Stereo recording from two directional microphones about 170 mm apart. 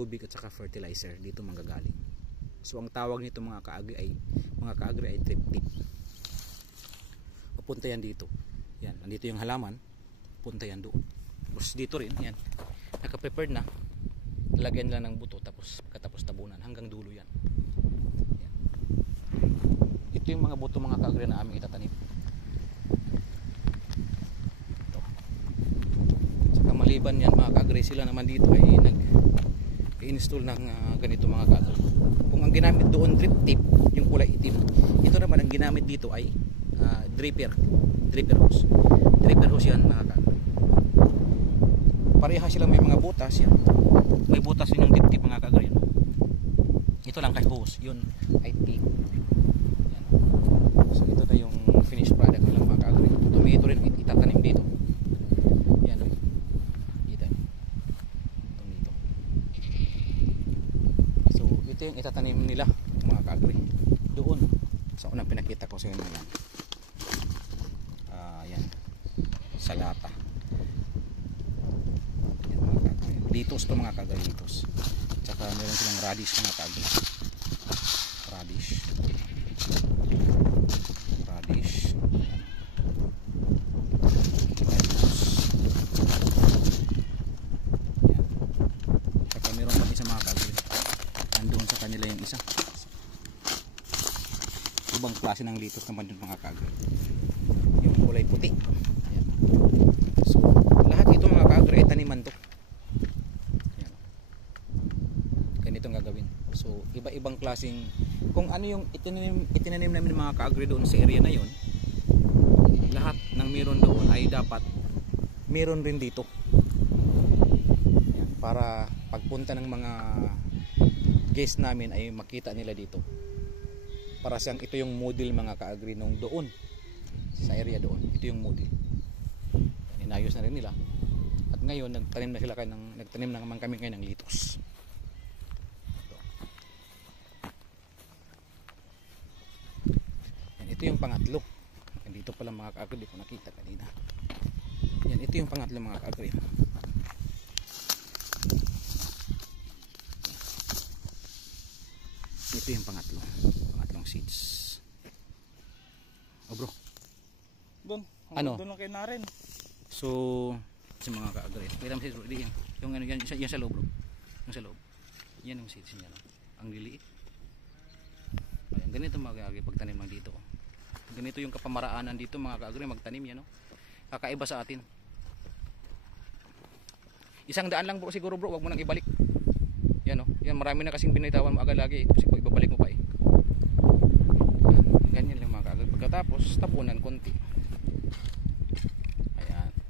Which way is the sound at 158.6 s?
20° left (ahead or behind).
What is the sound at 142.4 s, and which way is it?
Speech, 15° right (ahead or behind).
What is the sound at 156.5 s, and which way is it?
Dog, centre (ahead or behind).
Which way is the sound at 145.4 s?
10° right (ahead or behind).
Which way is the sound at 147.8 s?
15° right (ahead or behind).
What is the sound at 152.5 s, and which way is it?
Snake, 10° right (ahead or behind).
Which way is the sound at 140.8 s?
10° right (ahead or behind).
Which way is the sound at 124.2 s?
20° right (ahead or behind).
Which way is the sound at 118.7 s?
20° right (ahead or behind).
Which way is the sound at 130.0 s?
5° right (ahead or behind).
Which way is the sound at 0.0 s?
15° right (ahead or behind).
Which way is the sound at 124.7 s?
5° right (ahead or behind).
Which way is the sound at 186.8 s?
5° right (ahead or behind).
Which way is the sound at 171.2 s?
Centre (ahead or behind).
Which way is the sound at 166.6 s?
5° right (ahead or behind).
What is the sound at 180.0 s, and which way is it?
Speech, centre (ahead or behind).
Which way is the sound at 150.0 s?
10° right (ahead or behind).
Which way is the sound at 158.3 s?
5° left (ahead or behind).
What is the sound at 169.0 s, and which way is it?
A man's voice, 5° right (ahead or behind).